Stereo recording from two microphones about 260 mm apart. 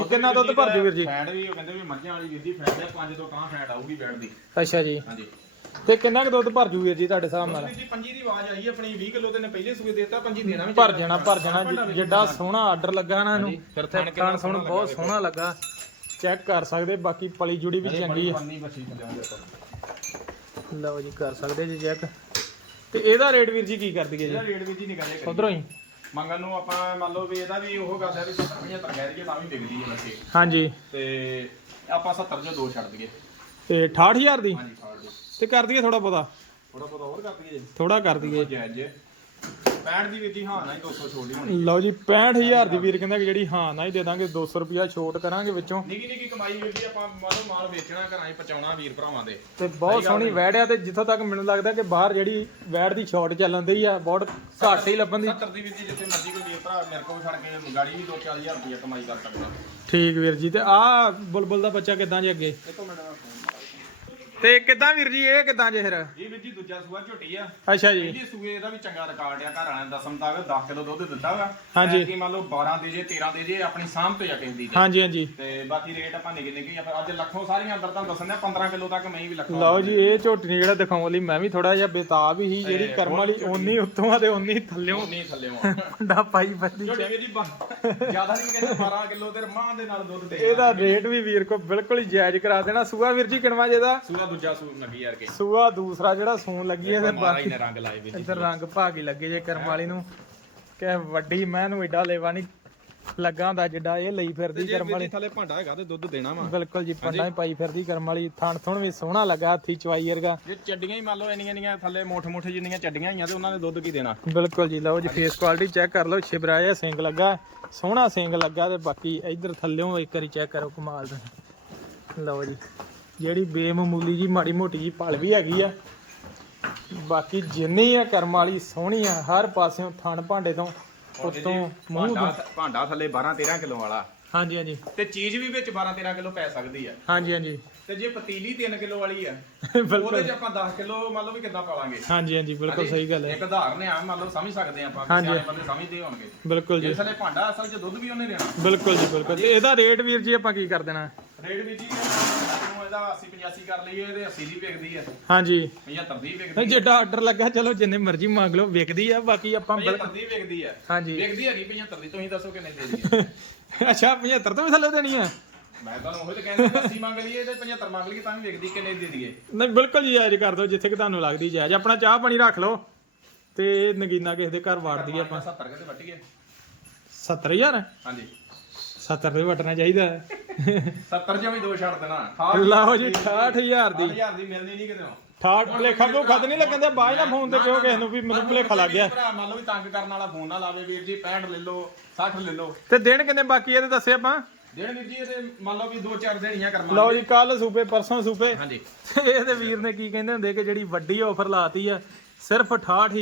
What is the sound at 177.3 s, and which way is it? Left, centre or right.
A man's voice, right.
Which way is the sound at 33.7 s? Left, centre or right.
Centre.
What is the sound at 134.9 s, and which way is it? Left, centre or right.
Speech, centre.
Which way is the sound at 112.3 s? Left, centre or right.
Centre.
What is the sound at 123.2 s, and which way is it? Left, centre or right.
Speech, centre.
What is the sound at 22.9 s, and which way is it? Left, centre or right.
A man's voice, centre.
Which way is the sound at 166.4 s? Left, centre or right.
Right.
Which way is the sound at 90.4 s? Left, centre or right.
Centre.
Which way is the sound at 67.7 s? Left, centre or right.
Centre.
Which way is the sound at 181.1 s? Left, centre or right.
Centre.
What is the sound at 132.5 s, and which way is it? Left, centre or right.
Speech, centre.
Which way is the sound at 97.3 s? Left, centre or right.
Right.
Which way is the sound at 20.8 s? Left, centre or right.
Centre.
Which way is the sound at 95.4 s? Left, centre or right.
Centre.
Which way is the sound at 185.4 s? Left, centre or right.
Right.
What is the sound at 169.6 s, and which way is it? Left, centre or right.
A man's voice, right.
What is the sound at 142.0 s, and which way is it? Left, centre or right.
A man's voice, right.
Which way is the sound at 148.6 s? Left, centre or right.
Right.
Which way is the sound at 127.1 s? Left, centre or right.
Centre.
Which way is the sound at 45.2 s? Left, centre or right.
Centre.